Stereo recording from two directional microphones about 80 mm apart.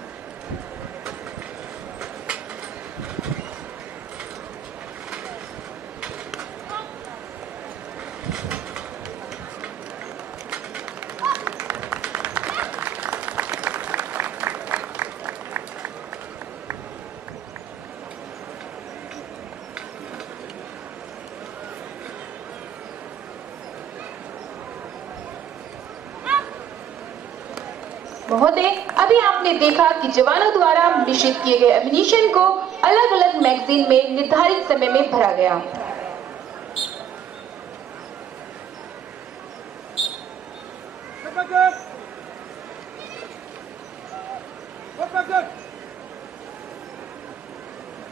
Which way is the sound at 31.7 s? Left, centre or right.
Centre.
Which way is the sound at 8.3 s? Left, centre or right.
Centre.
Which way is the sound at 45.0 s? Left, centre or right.
Centre.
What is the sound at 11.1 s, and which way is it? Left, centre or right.
Run, centre.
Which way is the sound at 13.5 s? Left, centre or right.
Centre.